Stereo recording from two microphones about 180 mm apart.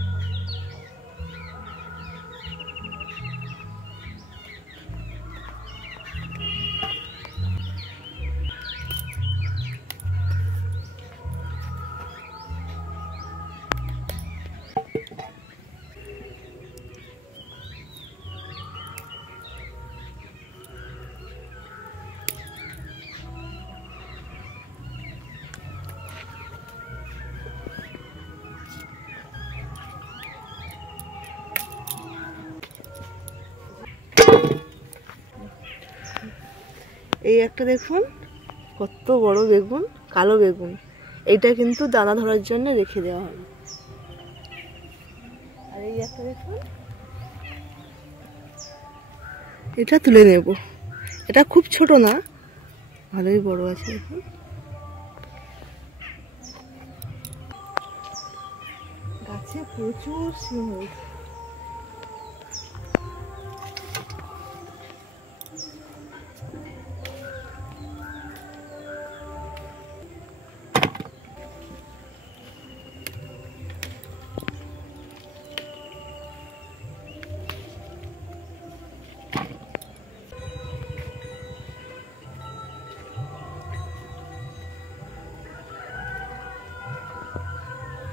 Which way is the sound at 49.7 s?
70° right (ahead or behind).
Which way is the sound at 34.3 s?
35° right (ahead or behind).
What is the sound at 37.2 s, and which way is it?
Speech, 50° right (ahead or behind).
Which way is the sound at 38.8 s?
30° right (ahead or behind).